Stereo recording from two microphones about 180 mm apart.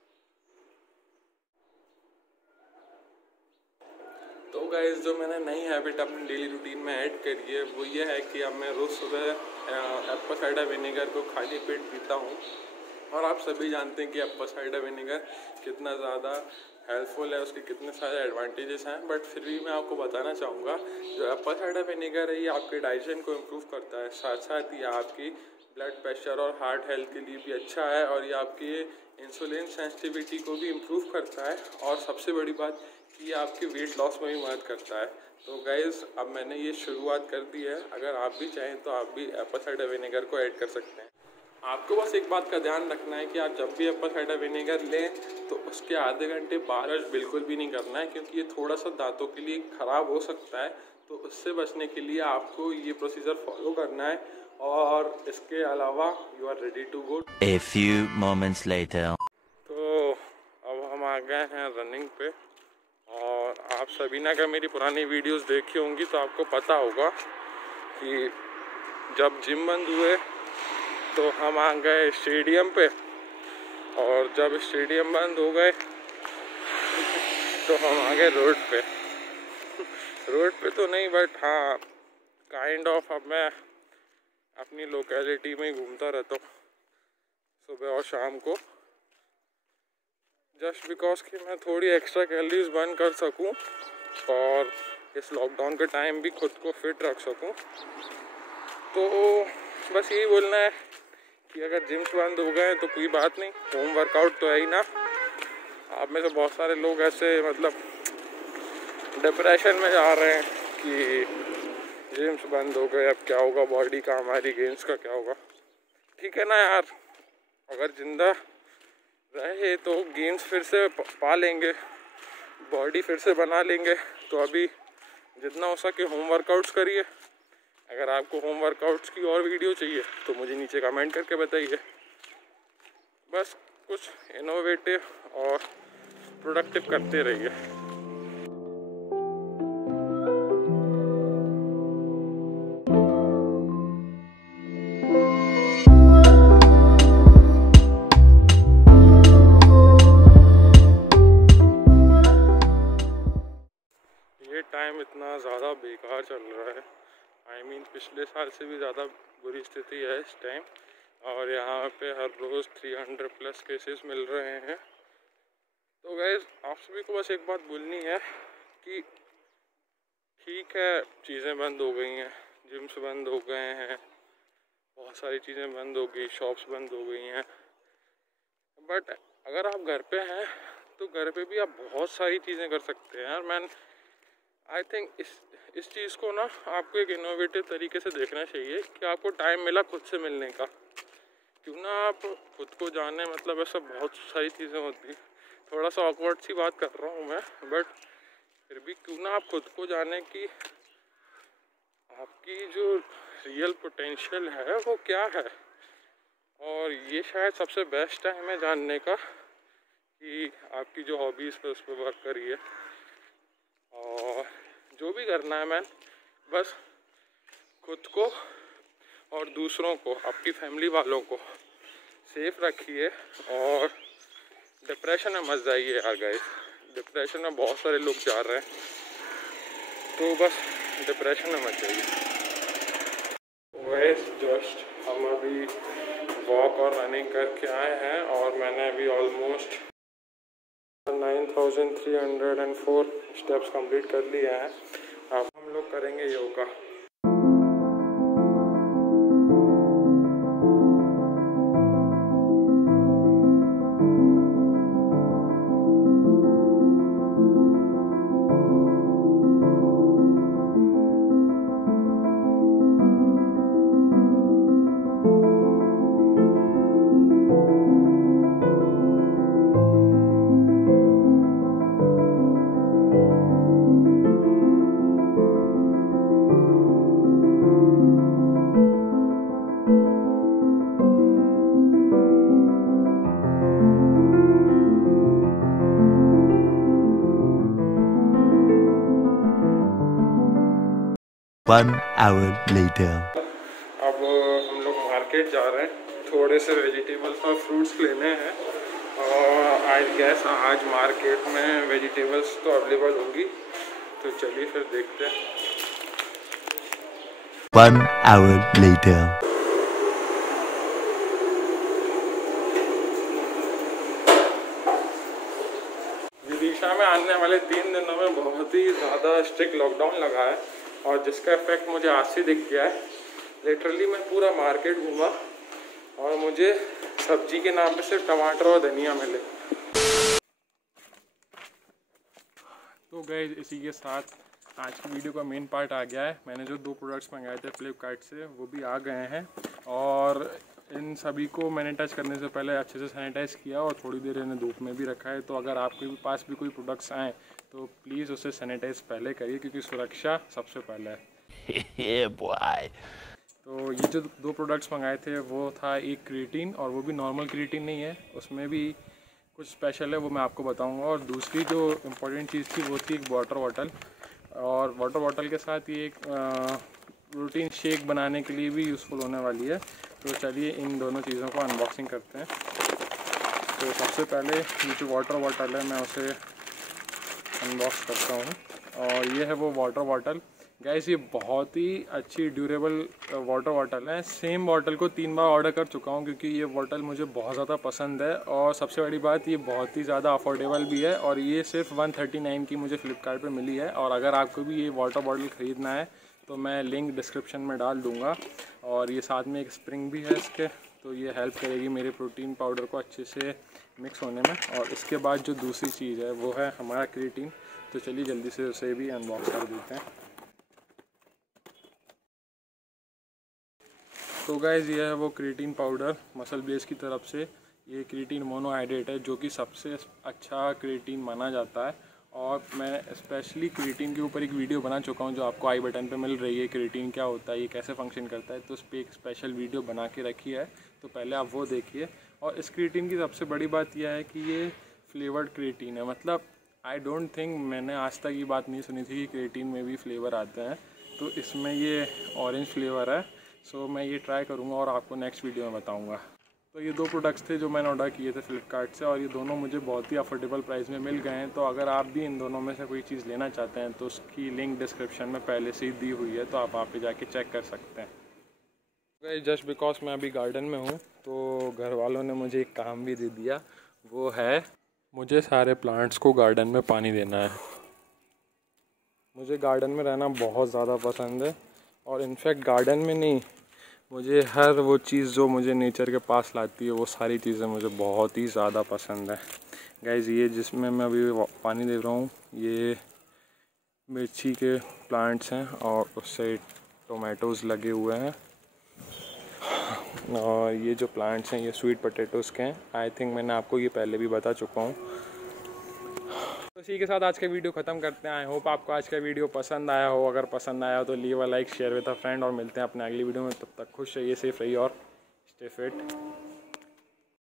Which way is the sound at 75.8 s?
15° right (ahead or behind).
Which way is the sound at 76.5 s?
30° left (ahead or behind).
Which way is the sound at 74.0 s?
5° left (ahead or behind).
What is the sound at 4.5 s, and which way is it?
Speech, centre (ahead or behind).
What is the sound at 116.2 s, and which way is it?
Speech, centre (ahead or behind).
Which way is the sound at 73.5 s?
10° right (ahead or behind).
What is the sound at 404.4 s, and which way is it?
Speech, 15° left (ahead or behind).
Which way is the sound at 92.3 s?
5° right (ahead or behind).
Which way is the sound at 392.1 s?
5° right (ahead or behind).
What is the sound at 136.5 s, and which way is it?
Speech, centre (ahead or behind).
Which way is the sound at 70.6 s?
70° left (ahead or behind).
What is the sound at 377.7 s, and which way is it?
Speech, centre (ahead or behind).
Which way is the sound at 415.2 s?
Centre (ahead or behind).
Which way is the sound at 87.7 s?
10° right (ahead or behind).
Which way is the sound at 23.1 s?
Centre (ahead or behind).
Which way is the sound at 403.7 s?
5° right (ahead or behind).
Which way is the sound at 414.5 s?
Centre (ahead or behind).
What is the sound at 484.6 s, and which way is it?
Speech, 5° left (ahead or behind).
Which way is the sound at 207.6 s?
5° left (ahead or behind).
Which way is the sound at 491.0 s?
Centre (ahead or behind).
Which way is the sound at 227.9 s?
Centre (ahead or behind).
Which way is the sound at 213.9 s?
5° right (ahead or behind).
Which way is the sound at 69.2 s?
Centre (ahead or behind).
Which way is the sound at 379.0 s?
5° left (ahead or behind).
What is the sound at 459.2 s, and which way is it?
Speech, centre (ahead or behind).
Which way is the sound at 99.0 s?
Centre (ahead or behind).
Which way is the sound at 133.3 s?
Centre (ahead or behind).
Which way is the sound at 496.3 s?
Centre (ahead or behind).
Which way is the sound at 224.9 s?
Centre (ahead or behind).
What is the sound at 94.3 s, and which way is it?
Speech, centre (ahead or behind).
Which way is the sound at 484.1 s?
5° left (ahead or behind).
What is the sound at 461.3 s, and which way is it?
Speech, centre (ahead or behind).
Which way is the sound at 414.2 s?
15° right (ahead or behind).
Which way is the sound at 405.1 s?
Centre (ahead or behind).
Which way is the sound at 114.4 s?
Centre (ahead or behind).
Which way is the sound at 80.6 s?
Centre (ahead or behind).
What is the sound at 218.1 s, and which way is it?
Speech, 5° left (ahead or behind).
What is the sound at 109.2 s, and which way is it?
Speech, 5° left (ahead or behind).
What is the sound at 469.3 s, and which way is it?
Speech, 5° left (ahead or behind).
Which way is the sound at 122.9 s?
Centre (ahead or behind).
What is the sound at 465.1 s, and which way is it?
Speech, 50° right (ahead or behind).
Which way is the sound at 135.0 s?
10° right (ahead or behind).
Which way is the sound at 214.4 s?
10° left (ahead or behind).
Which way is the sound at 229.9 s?
45° left (ahead or behind).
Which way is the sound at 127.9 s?
Centre (ahead or behind).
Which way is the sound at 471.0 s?
Centre (ahead or behind).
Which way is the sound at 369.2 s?
5° right (ahead or behind).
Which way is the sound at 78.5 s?
90° left.